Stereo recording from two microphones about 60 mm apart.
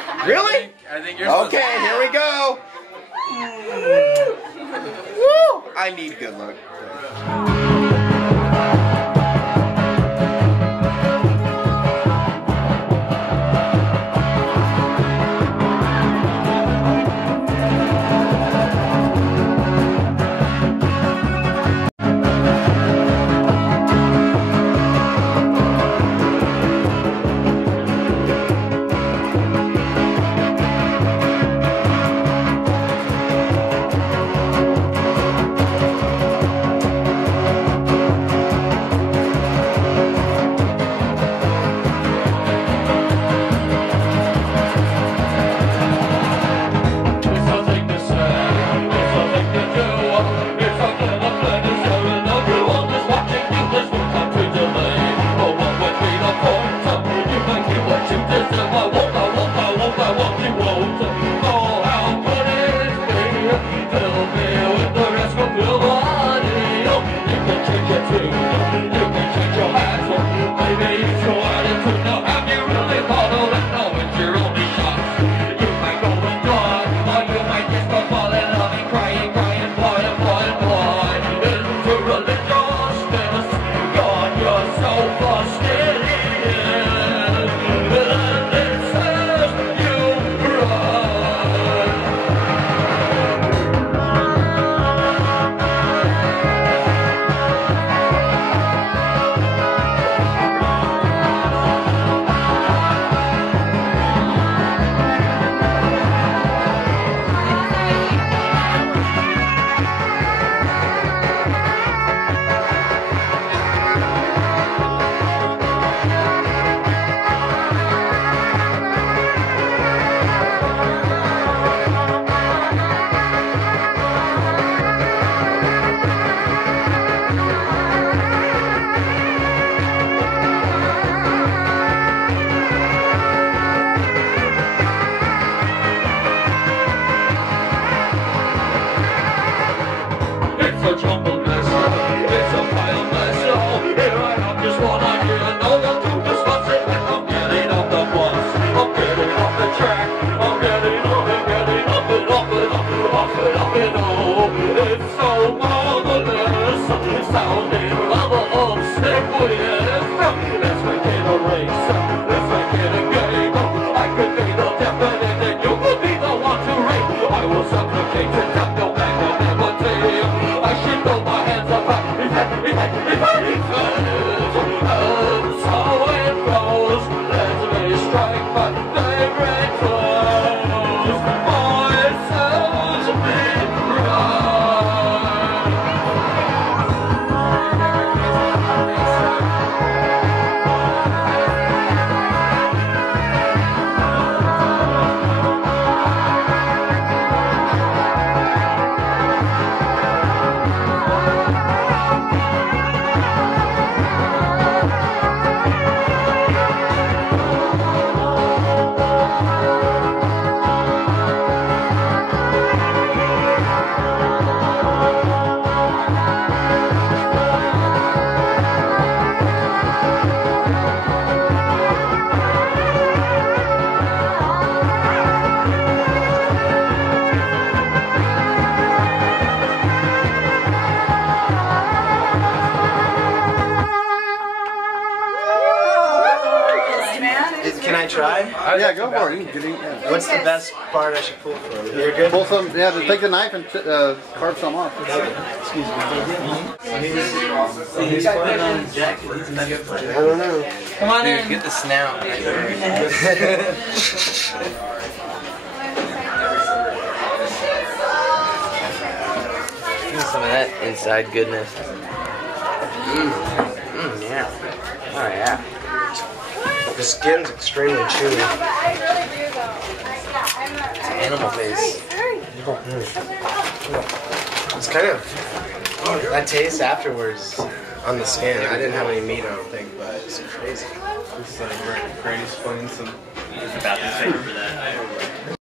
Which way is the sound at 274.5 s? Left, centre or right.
Centre.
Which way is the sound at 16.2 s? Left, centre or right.
Right.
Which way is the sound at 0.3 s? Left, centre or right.
Left.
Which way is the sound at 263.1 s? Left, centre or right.
Centre.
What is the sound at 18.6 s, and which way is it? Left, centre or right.
Music, left.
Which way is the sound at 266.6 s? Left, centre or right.
Centre.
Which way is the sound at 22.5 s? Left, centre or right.
Left.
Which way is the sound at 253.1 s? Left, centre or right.
Centre.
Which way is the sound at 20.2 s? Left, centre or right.
Right.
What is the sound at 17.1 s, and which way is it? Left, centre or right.
Music, right.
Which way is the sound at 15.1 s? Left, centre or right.
Centre.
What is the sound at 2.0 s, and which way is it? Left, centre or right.
Speech, left.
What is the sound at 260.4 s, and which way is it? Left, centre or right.
Chatter, centre.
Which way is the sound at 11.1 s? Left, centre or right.
Left.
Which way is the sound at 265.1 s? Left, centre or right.
Centre.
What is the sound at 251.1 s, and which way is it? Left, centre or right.
Speech, left.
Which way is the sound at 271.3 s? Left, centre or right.
Centre.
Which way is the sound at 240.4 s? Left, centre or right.
Centre.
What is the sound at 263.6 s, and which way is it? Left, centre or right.
Music, centre.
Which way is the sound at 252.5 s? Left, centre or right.
Centre.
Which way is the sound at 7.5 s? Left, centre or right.
Left.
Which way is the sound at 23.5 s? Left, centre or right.
Left.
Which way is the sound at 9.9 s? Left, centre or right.
Centre.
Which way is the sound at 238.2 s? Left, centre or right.
Centre.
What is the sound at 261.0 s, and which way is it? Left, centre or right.
Speech, left.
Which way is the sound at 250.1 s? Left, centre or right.
Centre.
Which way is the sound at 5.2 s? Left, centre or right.
Left.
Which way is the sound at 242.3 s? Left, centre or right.
Left.